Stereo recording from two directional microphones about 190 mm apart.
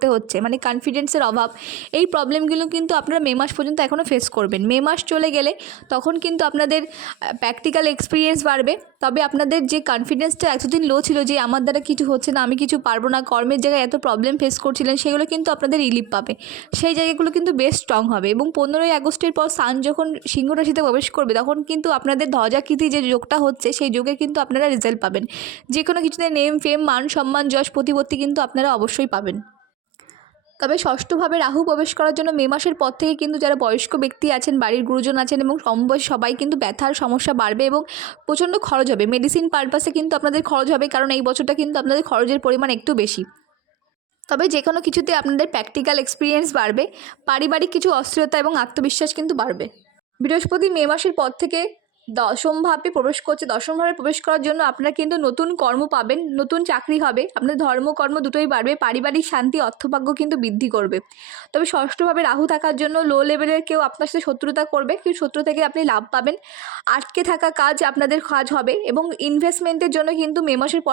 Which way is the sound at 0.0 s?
50° right (ahead or behind).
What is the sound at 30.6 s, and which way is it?
Speech, 30° right (ahead or behind).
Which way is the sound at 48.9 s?
30° right (ahead or behind).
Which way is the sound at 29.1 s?
30° right (ahead or behind).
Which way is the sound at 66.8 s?
40° right (ahead or behind).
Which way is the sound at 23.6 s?
40° right (ahead or behind).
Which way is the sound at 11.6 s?
25° right (ahead or behind).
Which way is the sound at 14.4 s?
40° right (ahead or behind).